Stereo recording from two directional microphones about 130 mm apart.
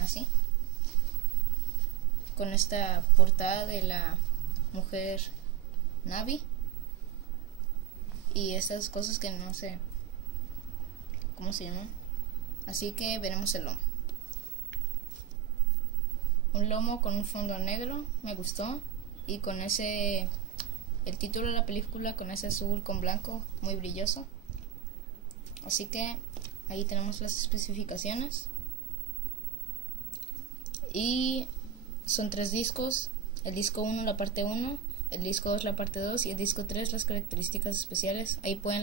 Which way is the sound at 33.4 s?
75° left (ahead or behind).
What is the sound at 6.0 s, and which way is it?
A woman's voice, 80° left.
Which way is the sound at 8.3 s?
75° left (ahead or behind).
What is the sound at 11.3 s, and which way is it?
A woman's voice, 70° left (ahead or behind).